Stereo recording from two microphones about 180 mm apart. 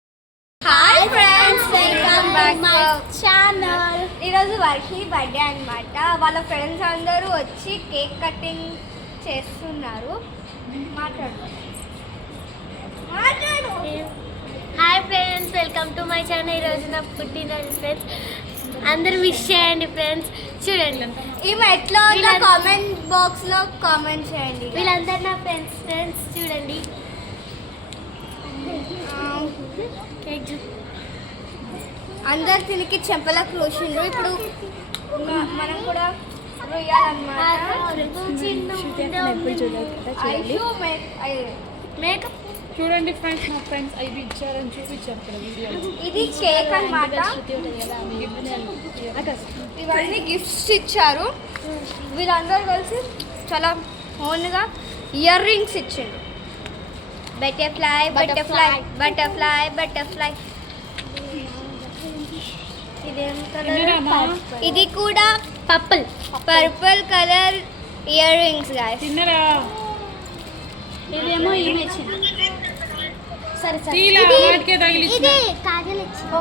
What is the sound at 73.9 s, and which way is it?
A woman's voice, 55° right (ahead or behind).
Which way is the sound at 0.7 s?
15° left (ahead or behind).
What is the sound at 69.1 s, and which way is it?
A woman's voice, 50° right (ahead or behind).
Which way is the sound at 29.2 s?
15° left (ahead or behind).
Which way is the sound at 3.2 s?
15° left (ahead or behind).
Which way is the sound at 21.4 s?
10° left (ahead or behind).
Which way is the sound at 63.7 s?
55° right (ahead or behind).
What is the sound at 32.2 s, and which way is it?
Speech, 20° left (ahead or behind).